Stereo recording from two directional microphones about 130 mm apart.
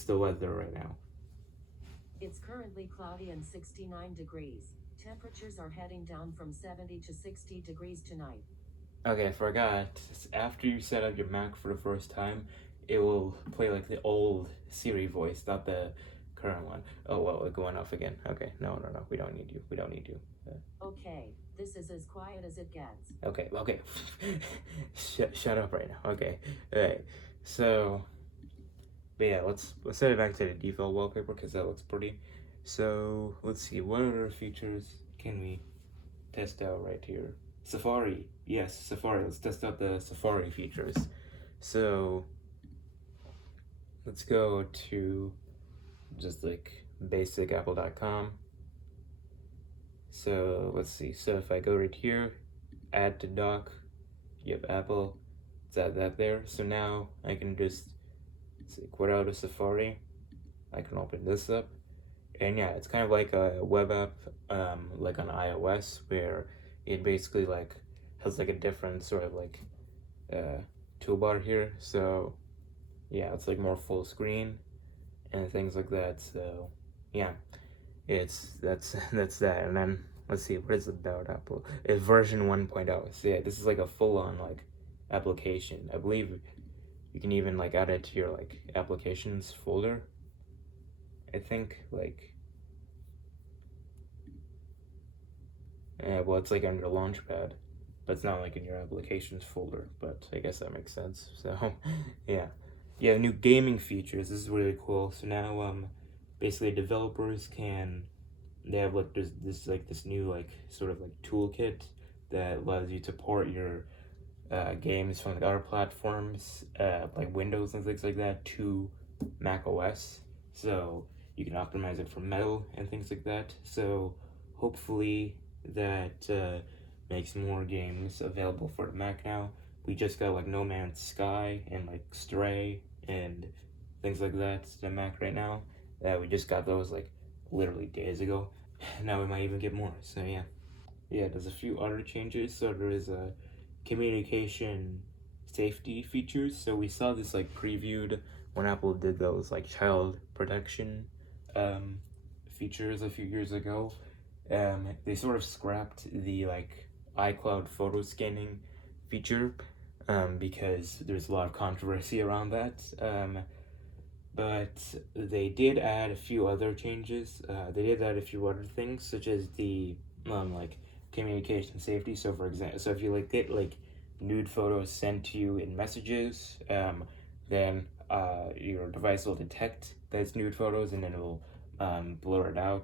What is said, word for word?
the weather right now. It's currently cloudy and sixty-nine degrees. Temperatures are heading down from seventy to sixty degrees tonight. Okay, I forgot. After you set up your Mac for the first time, it will play like the old Siri voice, not the current one. Oh, well, it's going off again. Okay, no, no, no, we don't need you. We don't need you. Uh, okay, this is as quiet as it gets. Okay, okay. shut, shut up right now. Okay, all right. So, but yeah, let's let's set it back to the default wallpaper because that looks pretty. So let's see, what other features can we test out right here? Safari, yes, Safari. Let's test out the Safari features. So let's go to just like basic apple dot com. So let's see. So if I go right here, add to dock, you have Apple. Let's add that there. So now I can just say quit out of Safari. I can open this up, and yeah, it's kind of like a web app, um, like on iOS, where it basically like has like a different sort of like uh, toolbar here. So yeah, it's like more full screen and things like that. So yeah, it's that's that's that. And then let's see, what is About Apple? It's version one point oh. So yeah, this is like a full-on like application. I believe you can even like add it to your like applications folder. I think like yeah, well, it's like under Launchpad, but it's not like in your applications folder. But I guess that makes sense. So yeah. Yeah, new gaming features. This is really cool. So now, um, basically, developers can they have like this this like this new like sort of like toolkit that allows you to port your uh, games from like other platforms, uh, like Windows and things like that, to Mac O S. So you can optimize it for Metal and things like that. So hopefully that uh, makes more games available for the Mac now. We just got like No Man's Sky and like Stray and things like that to the Mac right now. Uh, we just got those like literally days ago. Now we might even get more. So yeah, yeah. There's a few other changes. So there is a communication safety features. So we saw this like previewed when Apple did those like child protection um, features a few years ago. Um, they sort of scrapped the like iCloud photo scanning feature um, because there's a lot of controversy around that. Um, but they did add a few other changes. Uh, they did add a few other things, such as the um, like communication safety. So for example, so if you like get like nude photos sent to you in messages, um, then uh, your device will detect that it's nude photos and then it will um, blur it out.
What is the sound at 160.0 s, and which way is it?
Speech, 35° right (ahead or behind).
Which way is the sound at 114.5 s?
45° right (ahead or behind).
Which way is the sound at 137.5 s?
50° right (ahead or behind).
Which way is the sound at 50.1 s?
45° right (ahead or behind).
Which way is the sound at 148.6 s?
30° right (ahead or behind).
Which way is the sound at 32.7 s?
30° right (ahead or behind).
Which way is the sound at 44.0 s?
45° right (ahead or behind).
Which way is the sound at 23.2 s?
50° right (ahead or behind).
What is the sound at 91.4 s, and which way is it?
Speech, 50° right (ahead or behind).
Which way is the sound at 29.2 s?
50° right (ahead or behind).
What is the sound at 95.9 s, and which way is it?
Speech, 50° right (ahead or behind).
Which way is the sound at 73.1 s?
45° right (ahead or behind).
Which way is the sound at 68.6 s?
35° right (ahead or behind).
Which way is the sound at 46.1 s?
45° right (ahead or behind).